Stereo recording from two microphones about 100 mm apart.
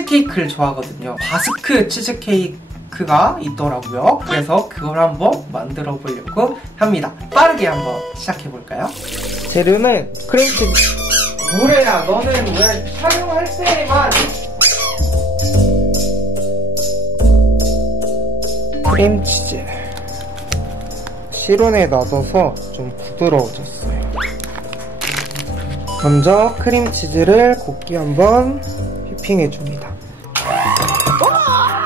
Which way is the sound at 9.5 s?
25° left (ahead or behind).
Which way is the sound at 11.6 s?
20° right (ahead or behind).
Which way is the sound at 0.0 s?
Centre (ahead or behind).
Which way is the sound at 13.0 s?
30° right (ahead or behind).